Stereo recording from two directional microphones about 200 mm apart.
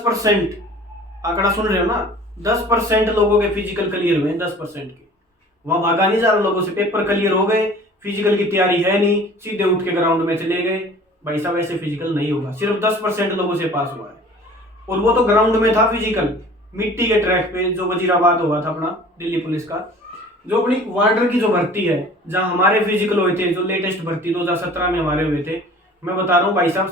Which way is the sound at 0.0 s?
15° right (ahead or behind).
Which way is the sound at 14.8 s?
10° right (ahead or behind).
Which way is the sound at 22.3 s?
10° right (ahead or behind).